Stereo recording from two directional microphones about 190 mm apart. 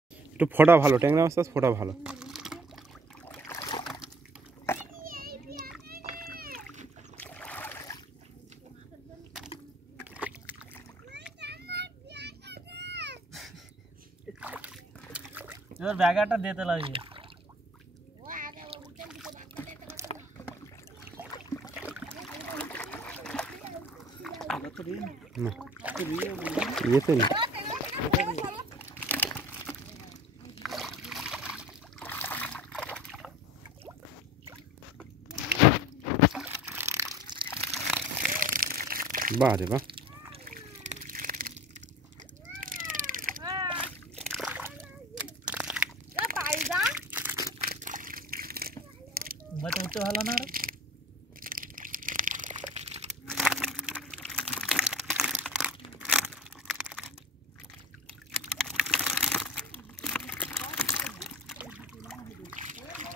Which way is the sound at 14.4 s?
5° right (ahead or behind).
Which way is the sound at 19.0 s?
Centre (ahead or behind).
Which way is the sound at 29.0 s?
10° left (ahead or behind).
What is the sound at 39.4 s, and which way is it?
Speech, 25° right (ahead or behind).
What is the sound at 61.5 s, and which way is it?
Trickle, 5° right (ahead or behind).